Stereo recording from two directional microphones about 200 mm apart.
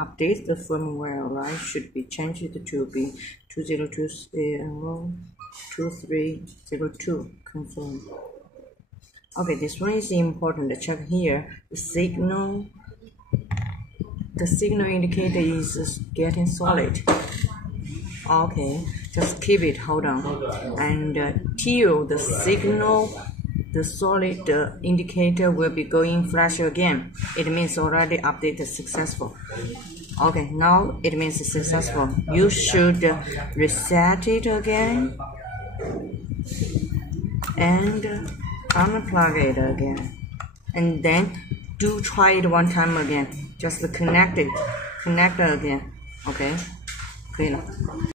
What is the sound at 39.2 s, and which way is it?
Speech, 40° left (ahead or behind).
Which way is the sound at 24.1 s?
40° left (ahead or behind).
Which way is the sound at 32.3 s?
35° left (ahead or behind).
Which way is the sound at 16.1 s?
40° left (ahead or behind).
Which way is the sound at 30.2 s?
35° left (ahead or behind).